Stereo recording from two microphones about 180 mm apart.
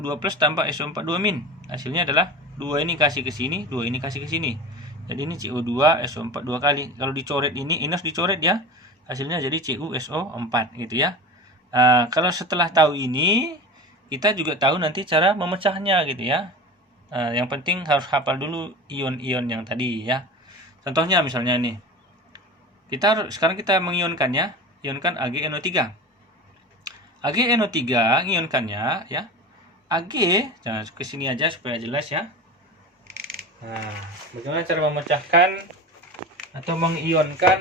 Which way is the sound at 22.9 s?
20° right (ahead or behind).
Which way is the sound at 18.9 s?
25° right (ahead or behind).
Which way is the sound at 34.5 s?
70° right (ahead or behind).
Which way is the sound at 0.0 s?
25° right (ahead or behind).